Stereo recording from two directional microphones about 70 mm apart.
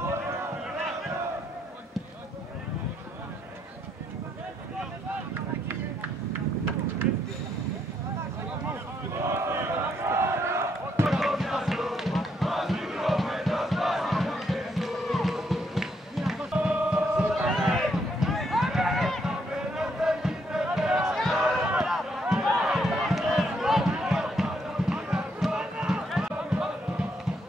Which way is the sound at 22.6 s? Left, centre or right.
Centre.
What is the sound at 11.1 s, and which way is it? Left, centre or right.
Chant, centre.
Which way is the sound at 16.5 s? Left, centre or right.
Centre.